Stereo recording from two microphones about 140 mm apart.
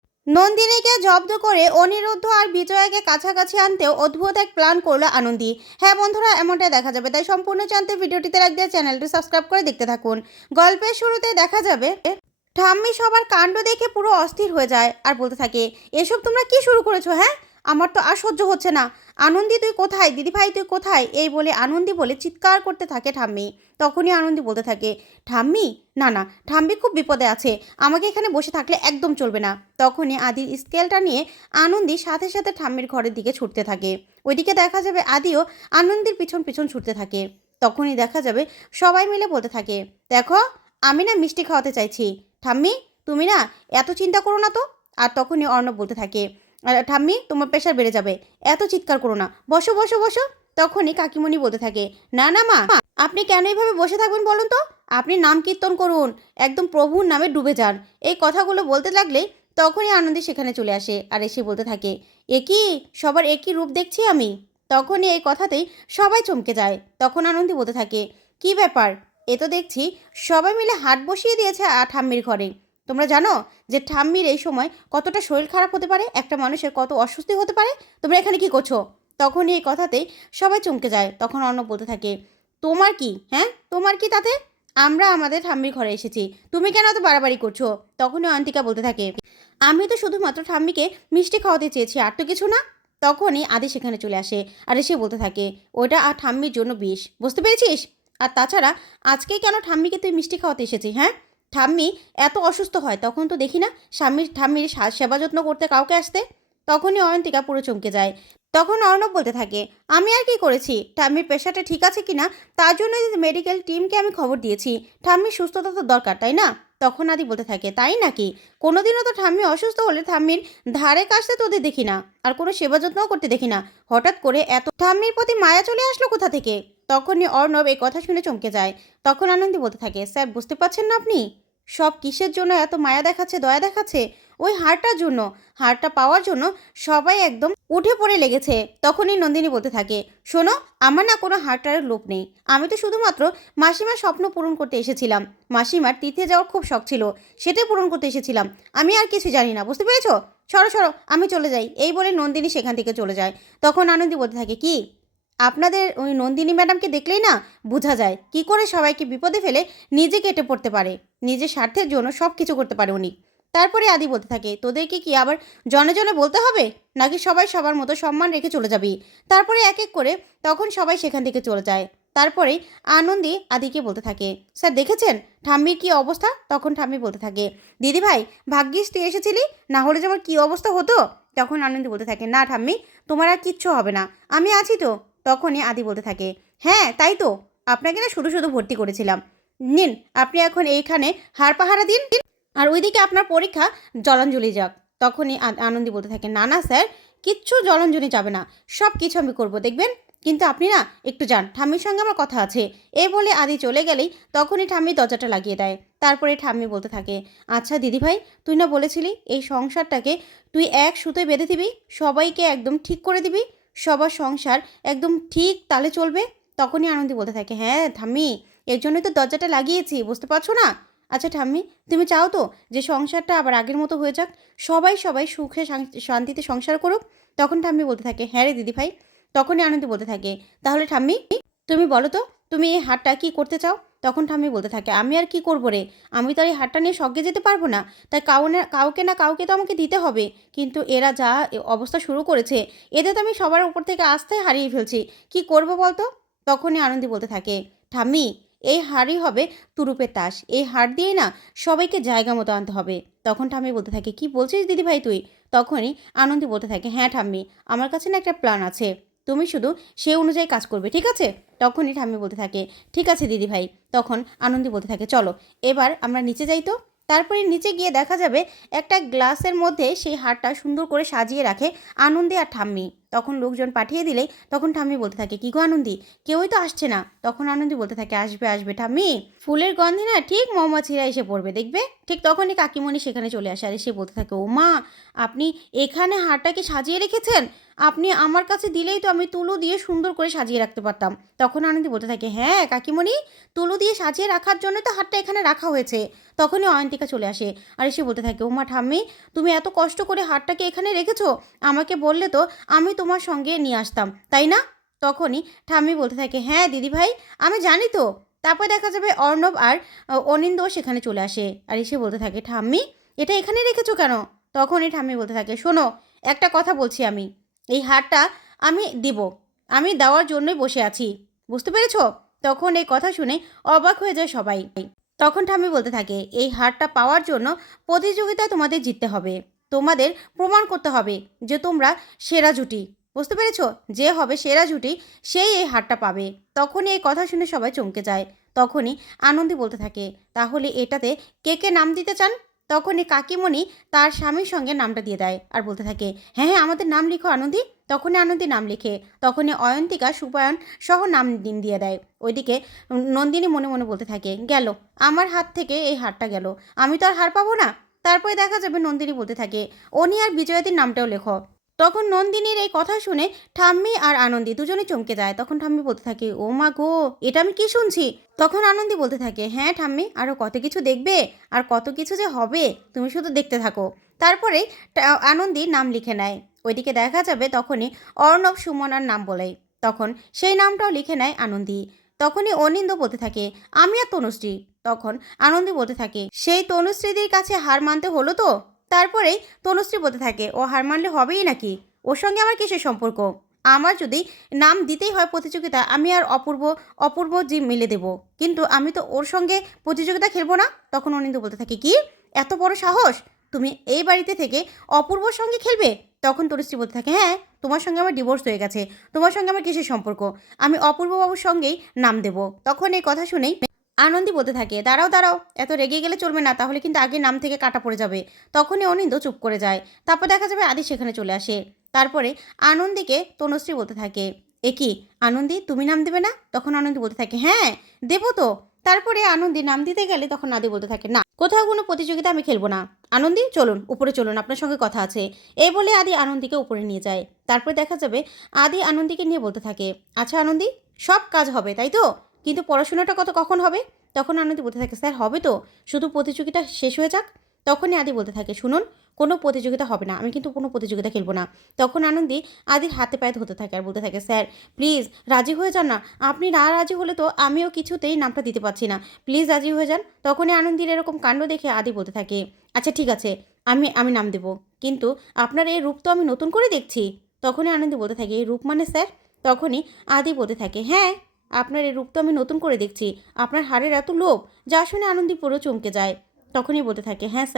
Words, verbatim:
নন্দিনীকে জব্দ করে অনিরুদ্ধ আর বিজয়াকে কাছাকাছি আনতেও অদ্ভুত এক প্ল্যান করলো আনন্দী। হ্যাঁ বন্ধুরা, এমনটাই দেখা যাবে, তাই সম্পূর্ণ জানতে ভিডিওটিতে লাইক দিয়ে চ্যানেলটি সাবস্ক্রাইব করে দেখতে থাকুন। গল্পের শুরুতে দেখা যাবে ঠাম্মি সবার কাণ্ড দেখে পুরো অস্থির হয়ে যায় আর বলতে থাকে, এসব তোমরা কি শুরু করেছো? হ্যাঁ, আমার তো আর সহ্য হচ্ছে না। আনন্দী তুই কোথায়? দিদিভাই তুই কোথায়? এই বলে আনন্দী বলে চিৎকার করতে থাকে ঠাম্মি। তখনই আনন্দী বলতে থাকে, ঠাম্মি না না ঠাম্মি খুব বিপদে আছে, আমাকে এখানে বসে থাকলে একদম চলবে না। তখনই আদির স্কেলটা নিয়ে আনন্দী সাথে সাথে ঠাম্মির ঘরের দিকে ছুটতে থাকে। ওইদিকে দেখা যাবে আদিও আনন্দীর পিছন পিছন ছুটতে থাকে। তখনই দেখা যাবে সবাই মিলে বলতে থাকে, দেখো আমি না মিষ্টি খাওয়াতে চাইছি, ঠাম্মি তুমি না এত চিন্তা করো না তো। আর তখনই অর্ণব বলতে থাকে, ঠাম্মি তোমার প্রেশার বেড়ে যাবে, এত চিৎকার করো না, বসো বসো বসো। তখনই কাকিমণি বলতে থাকে, না না মা, আপনি কেন এইভাবে বসে থাকবেন বলুন তো? আপনি নাম কীর্তন করুন, একদম প্রভুর নামে ডুবে যান। এই কথাগুলো বলতে লাগলেই তখনই আনন্দী সেখানে চলে আসে আর এসে বলতে থাকে, একই সবার একই রূপ দেখছি আমি। তখনই এই কথাতেই সবাই চমকে যায়। তখন আনন্দী বলতে থাকে, কি ব্যাপার, এ তো দেখছি সবাই মিলে হাট বসিয়ে দিয়েছে ঠাম্মির ঘরে। তোমরা জানো যে ঠাম্মির এই সময় কতটা শরীর খারাপ হতে পারে, একটা মানুষের কত অস্বস্তি হতে পারে, তোমরা এখানে কি করছো? তখনই এই কথাতেই সবাই চমকে যায়। তখন অর্ণব বলতে থাকে, তোমার কি? হ্যাঁ তোমার কি তাতে? আমরা আমাদের ঠাম্মির ঘরে এসেছি, তুমি কেন এত বাড়াবাড়ি করছো? তখনই অয়ন্তিকা বলতে থাকে, আমি তো শুধুমাত্র ঠাম্মিকে মিষ্টি খাওয়াতে চেয়েছি, আর তো কিছু না। তখনই আদি সেখানে চলে আসে আর এসে বলতে থাকে, ওইটা আর ঠাম্মির জন্য বিষ, বুঝতে পেরেছিস? আর তাছাড়া আজকেই কেন ঠাম্মিকে তুই মিষ্টি খাওয়াতে এসেছিস? হ্যাঁ, ঠাম্মি এত অসুস্থ হয় তখন তো দেখি না স্বামীর ঠাম্মির সেবা যত্ন করতে কাউকে আসতে। তখনই অয়ন্তিকা পুরো চমকে যায়। তখন অর্ণব বলতে থাকে, আমি আর কি করেছি? ঠাম্মির প্রেশারটা ঠিক আছে কিনা তার জন্য মেডিকেল টিমকে আমি খবর দিয়েছি, ঠাম্মির সুস্থতা তো দরকার, তাই না? তখন আদি বলতে থাকে, তাই নাকি? কোনোদিনও তো ঠাম্মি অসুস্থ হলে ঠাম্মির ধারে কাশতে তোদের দেখি না, আর কোনো সেবা যত্নও করতে দেখি না, হঠাৎ করে এত ঠাম্মির প্রতি মায়া চলে আসলো কোথা থেকে? তখনই অর্ণব এই কথা শুনে চমকে যায়। তখন আনন্দী বলতে থাকে, স্যার বুঝতে পারছেন না আপনি সব কিসের জন্য এত মায়া দেখাচ্ছে, দয়া দেখাচ্ছে? ওই হারটার জন্য, হারটা পাওয়ার জন্য সবাই একদম উঠে পড়ে লেগেছে। তখনই নন্দিনী বলতে থাকে, শোনো আমার না কোনো হারটারের লোভ নেই, আমি তো শুধুমাত্র মাসিমার স্বপ্ন পূরণ করতে এসেছিলাম। মাসিমার তীর্থে যাওয়ার খুব শখ ছিল, সেটাই পূরণ করতে এসেছিলাম, আমি আর কিছু জানি না, বুঝতে পেরেছো? সরো সরো আমি চলে যাই। এই বলে নন্দিনী সেখান থেকে চলে যায়। তখন আনন্দী বলতে থাকে, কি আপনাদের ওই নন্দিনী ম্যাডামকে দেখলেই না বোঝা যায় কি করে সবাইকে বিপদে ফেলে নিজে কেটে পড়তে পারে, নিজের স্বার্থের জন্য সব কিছু করতে পারে উনি। তারপরে আদি বলতে থাকে, তোদেরকে কি আবার জনে জনে বলতে হবে নাকি সবাই সবার মতো সম্মান রেখে চলে যাবি? তারপরে এক এক করে তখন সবাই সেখান থেকে চলে যায়। তারপরে আনন্দী আদিকে বলতে থাকে, স্যার দেখেছেন ঠাম্মির কী অবস্থা? তখন ঠাম্মি বলতে থাকে, দিদিভাই ভাগ্যিস তুই এসেছিলি, না হলে যে আমার কী অবস্থা হতো। তখন আনন্দী বলতে থাকে, না ঠাম্মি তোমার আর কিচ্ছু হবে না, আমি আছি তো। তখনই আদি বলতে থাকে, হ্যাঁ তাই তো, আপনাকে না শুধু শুধু ভর্তি করেছিলাম, নিন আপনি এখন এইখানে হার পাহারা দিন, আর ওইদিকে আপনার পরীক্ষা জলাঞ্জলি যাক। তখনই আনন্দী বলতে থাকে, না না স্যার কিচ্ছু জলাঞ্জলি যাবে না, সব কিছু আমি করবো দেখবেন, কিন্তু আপনি না একটু যান, ঠাম্মির সঙ্গে আমার কথা আছে। এই বলে আদি চলে গেলেই তখনই ঠাম্মি দরজাটা লাগিয়ে দেয়। তারপরে ঠাম্মি বলতে থাকে, আচ্ছা দিদিভাই তুই না বলেছিলি এই সংসারটাকে তুই এক সুতোয় বেঁধে দিবি, সবাইকে একদম ঠিক করে দিবি, সবার সংসার একদম ঠিক তালে চলবে। তখনই আনন্দী বলতে থাকে, হ্যাঁ ঠাম্মি এর জন্যই তো দরজাটা লাগিয়েছি, বুঝতে পারছো না? আচ্ছা ঠাম্মি তুমি চাও তো যে সংসারটা আবার আগের মতো হয়ে যাক, সবাই সবাই সুখে শান্তিতে সংসার করুক? তখন ঠাম্মি বলতে থাকে, হ্যাঁ রে দিদিভাই। তখনই আনন্দী বলতে থাকে, তাহলে ঠাম্মি তুমি বলো তো তুমি এই হাটটা কি করতে চাও? তখন ঠাম্মি বলতে থাকে, আমি আর কি করবো রে, আমি তো আর এই হাটটা নিয়ে স্বর্গে যেতে পারবো না, তাই কাউনে কাউকে না কাউকে তো আমাকে দিতে হবে। কিন্তু এরা যা অবস্থা শুরু করেছে এতে তো আমি সবার উপর থেকে আস্থা হারিয়ে ফেলছি, কি করবো বলতো? তখনই আনন্দী বলতে থাকে, ঠাম্মি, এই হারই হবে তুরুপের তাস, এই হার দিয়ে না সবাইকে জায়গা মতো আনতে হবে। তখন ঠাম্মি বলতে থাকে, কি বলছিস দিদিভাই তুই? তখনই আনন্দী বলতে থাকে, হ্যাঁ ঠাম্মি, আমার কাছে না একটা প্ল্যান আছে, তুমি শুধু সেই অনুযায়ী কাজ করবে, ঠিক আছে? তখনই ঠাম্মি বলতে থাকে, ঠিক আছে দিদিভাই। তখন আনন্দী বলতে থাকে, চলো এবার আমরা নিচে যাই। তো তারপরে নিচে গিয়ে দেখা যাবে একটা গ্লাসের মধ্যে সেই হারটা সুন্দর করে সাজিয়ে রাখে আনন্দী আর ঠাম্মি। তখন লোকজন পাঠিয়ে দিলেই তখন ঠাম্মি বলতে থাকে, কি গো আনন্দী, কেউই তো আসছে না। তখন আনন্দী বলতে থাকে, আসবে আসবে ঠাম্মি, ফুলের গন্ধে না ঠিক মৌমাছিরা এসে পড়বে, দেখবে। ঠিক তখনই কাকিমণি সেখানে চলে আসে আর এসে বলতে থাকে, ও মা, আপনি এখানে হারটাকে সাজিয়ে রেখেছেন? আপনি আমার কাছে দিলেই তো আমি তুলো দিয়ে সুন্দর করে সাজিয়ে রাখতে পারতাম। তখন আনন্দী বলতে থাকে, হ্যাঁ কাকিমণি, তুলো দিয়ে সাজিয়ে রাখার জন্য তো হারটা এখানে রাখা হয়েছে। তখনই অয়ন্তিকা চলে আসে আর এসে বলতে থাকে, ও মা ঠাম্মি, তুমি এত কষ্ট করে হারটাকে এখানে রেখেছো, আমাকে বললে তো আমি তোমার সঙ্গে নিয়ে আসতাম, তাই না? তখনই ঠাম্মি বলতে থাকে, হ্যাঁ দিদিভাই, আমি জানি তো। তারপর দেখা যাবে অর্ণব আর অনিন্দ্য সেখানে চলে আসে আর এসে বলতে থাকে, ঠাম্মি, এটা এখানে রেখেছো কেন? তখনই ঠাম্মি বলতে থাকে, শোনো, একটা কথা বলছি, আমি এই হারটা আমি দিব, আমি দেওয়ার জন্যই বসে আছি, বুঝতে পেরেছো? তখন এই কথা শুনে অবাক হয়ে যায় সবাই। তখন ঠাম্মি বলতে থাকে, এই হারটা পাওয়ার জন্য প্রতিযোগিতায় তোমাদের জিততে হবে, তোমাদের প্রমাণ করতে হবে যে তোমরা সেরা জুটি, বুঝতে পেরেছো? যে হবে সেরা জুটি সেই এই হারটা পাবে। তখনই এই কথা শুনে সবাই চমকে যায়। তখনই আনন্দী বলতে থাকে, তাহলে এটাতে কে কে নাম দিতে চান? তখনই কাকিমণি তার স্বামীর সঙ্গে নামটা দিয়ে দেয় আর বলতে থাকে, হ্যাঁ হ্যাঁ আমাদের নাম লিখো আনন্দী। তখনই আনন্দী নাম লিখে তখনই অয়ন্তিকা সুপায়ন সহ নাম দিন দিয়ে দেয়। ওইদিকে নন্দিনী মনে মনে বলতে থাকে, গেল, আমার হাত থেকে এই হারটা গেল, আমি তো আর হার পাবো না। তারপরে দেখা যাবে নন্দিনী বলতে থাকে, অনি আর বিজয়াদির নামটাও লেখো। তখন নন্দিনীর এই কথা শুনে ঠাম্মি আর আনন্দী দুজনে চমকে যায়। তখন ঠাম্মি বলতে থাকে, ও মা গো, এটা আমি কি শুনছি? তখন আনন্দী বলতে থাকে, হ্যাঁ ঠাম্মি, আরও কত কিছু দেখবে আর কত কিছু যে হবে, তুমি শুধু দেখতে থাকো। তারপরে আনন্দী নাম লিখে নেয়। ওইদিকে দেখা যাবে তখনই অর্ণব সুমনার নাম বলে, তখন সেই নামটাও লিখে নেয় আনন্দী। তখনই অনিন্দ্য বলতে থাকে, আমি আর তনুশ্রী। তখন আনন্দী বলতে থাকে, সেই তনুশ্রীদের কাছে হার মানতে হলো তো? তারপরেই তনুশ্রী বলতে থাকে, ও হার মানলে হবেই নাকি? ওর সঙ্গে আমার কিসের সম্পর্ক? আমার যদি নাম দিতেই হয় প্রতিযোগিতা, আমি আর অপূর্ব অপূর্ব জি মিলে দেব, কিন্তু আমি তো ওর সঙ্গে প্রতিযোগিতা খেলবো না। তখন অনিন্দ্য বলতে থাকে, কি এত বড় সাহস, তুমি এই বাড়িতে থেকে অপূর্বর সঙ্গে খেলবে? তখন তনুশ্রী বলতে থাকে, হ্যাঁ, তোমার সঙ্গে আমার ডিভোর্স হয়ে গেছে, তোমার সঙ্গে আমার কিসের সম্পর্ক? আমি অপূর্ববাবুর সঙ্গেই নাম দেব। তখন এই কথা শুনেই আনন্দী বলতে থাকে, দাঁড়াও দাঁড়াও, এত রেগে গেলে চলবে না, তাহলে কিন্তু আগে নাম থেকে কাটা পড়ে যাবে। তখনই অনিন্দ্য চুপ করে যায়। তারপর দেখা যাবে আদি সেখানে চলে আসে। তারপরে আনন্দীকে তনুশ্রী বলতে থাকে, এ কি আনন্দী, তুমি নাম দেবে না? তখন আনন্দী বলতে থাকে, হ্যাঁ দেবো তো। তারপরে আনন্দী নাম দিতে গেলে তখন আদি বলতে থাকে, না, কোথাও কোনো প্রতিযোগিতা আমি খেলবো না। আনন্দী চলুন, উপরে চলুন, আপনার সঙ্গে কথা আছে। এই বলে আদি আনন্দীকে উপরে নিয়ে যায়। তারপরে দেখা যাবে আদি আনন্দীকে নিয়ে বলতে থাকে, আচ্ছা আনন্দী, সব কাজ হবে তাই তো, কিন্তু পড়াশোনাটা কত কখন হবে? তখন আনন্দী বলতে থাকে, স্যার হবে তো, শুধু প্রতিযোগিতা শেষ হয়ে যাক। তখনই আদি বলতে থাকে, শুনুন, কোনো প্রতিযোগিতা হবে না, আমি কিন্তু কোনো প্রতিযোগিতা খেলবো না। তখন আনন্দী আদির হাতে পায়ে ধরতে থাকে আর বলতে থাকে, স্যার প্লিজ রাজি হয়ে যান না, আপনি না রাজি হলে তো আমিও কিছুতেই নামটা দিতে পারছি না, প্লিজ রাজি হয়ে যান। তখনই আনন্দীর এরকম কাণ্ড দেখে আদি বলতে থাকে, আচ্ছা ঠিক আছে, আমি আমি নাম দেবো, কিন্তু আপনার এই রূপ তো আমি নতুন করে দেখছি। তখনই আনন্দী বলতে থাকে, এই রূপ মানে স্যার? তখনই আদি বলতে থাকে, হ্যাঁ, আপনার এই রূপ তো আমি নতুন করে দেখছি, আপনার হাড়ের এত লোভ, যা শুনে আনন্দী পুরো চমকে যায়। তখনই বলতে থাকে, হ্যাঁ স্যার।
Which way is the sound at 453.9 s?
30° right (ahead or behind).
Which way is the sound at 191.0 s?
30° right (ahead or behind).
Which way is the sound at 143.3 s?
25° right (ahead or behind).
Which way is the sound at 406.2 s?
25° right (ahead or behind).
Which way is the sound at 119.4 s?
25° right (ahead or behind).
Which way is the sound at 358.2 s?
25° right (ahead or behind).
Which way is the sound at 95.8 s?
30° right (ahead or behind).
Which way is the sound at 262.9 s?
35° right (ahead or behind).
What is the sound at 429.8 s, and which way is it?
A woman's voice, 50° right (ahead or behind).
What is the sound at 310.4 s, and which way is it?
Speech, 30° right (ahead or behind).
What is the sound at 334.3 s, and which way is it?
A woman's voice, 25° right (ahead or behind).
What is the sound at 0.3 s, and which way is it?
A child's voice, 25° right (ahead or behind).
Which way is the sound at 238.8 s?
30° right (ahead or behind).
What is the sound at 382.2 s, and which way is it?
Speech, 25° right (ahead or behind).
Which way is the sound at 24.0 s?
20° right (ahead or behind).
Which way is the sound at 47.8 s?
25° right (ahead or behind).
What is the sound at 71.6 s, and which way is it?
A woman's voice, 25° right (ahead or behind).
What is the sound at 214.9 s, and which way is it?
A woman's voice, 30° right (ahead or behind).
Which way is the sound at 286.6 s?
30° right (ahead or behind).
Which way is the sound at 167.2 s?
25° right (ahead or behind).